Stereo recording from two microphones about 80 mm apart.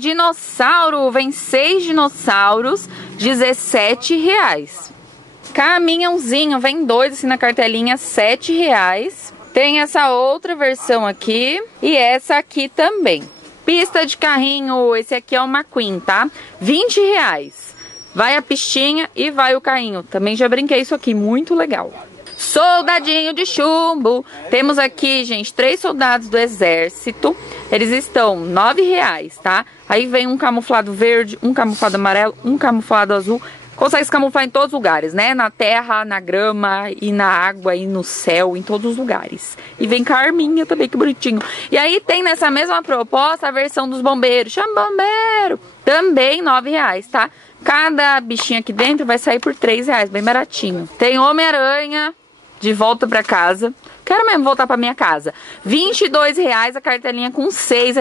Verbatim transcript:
Dinossauro, vem seis dinossauros, dezessete reais. Caminhãozinho, vem dois assim na cartelinha, sete reais. Tem essa outra versão aqui e essa aqui também. Pista de carrinho, esse aqui é o McQueen, tá? vinte reais. Vai a pistinha e vai o carrinho. Também já brinquei isso aqui, muito legal. Soldadinho de chumbo. Temos aqui, gente, três soldados do exército. Eles estão nove reais, tá? Aí vem um camuflado verde, um camuflado amarelo, um camuflado azul. Consegue se camuflar em todos os lugares, né? Na terra, na grama, e na água, e no céu, em todos os lugares. E vem com a arminha também, que bonitinho. E aí tem nessa mesma proposta a versão dos bombeiros. Chama bombeiro! Também nove reais, tá? Cada bichinho aqui dentro vai sair por três reais, bem baratinho. Tem Homem-Aranha de volta pra casa. Quero mesmo voltar pra minha casa. vinte e dois reais a cartelinha com seis.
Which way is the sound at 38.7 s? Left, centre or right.
Left.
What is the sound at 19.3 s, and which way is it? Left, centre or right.
Speech, centre.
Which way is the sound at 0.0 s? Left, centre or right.
Centre.